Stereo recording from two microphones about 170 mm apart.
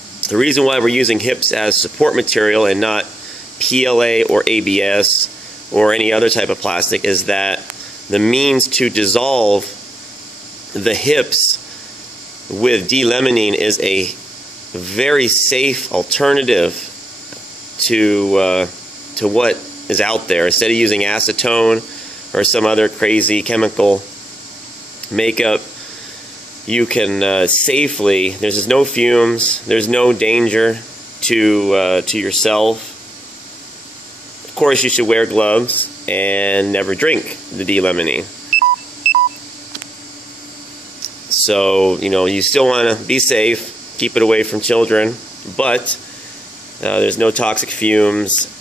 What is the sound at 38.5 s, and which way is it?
Beep, 50° right (ahead or behind).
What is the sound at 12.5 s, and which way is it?
Speech, 5° left (ahead or behind).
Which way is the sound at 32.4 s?
Centre (ahead or behind).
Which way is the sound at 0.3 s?
Centre (ahead or behind).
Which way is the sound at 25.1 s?
5° left (ahead or behind).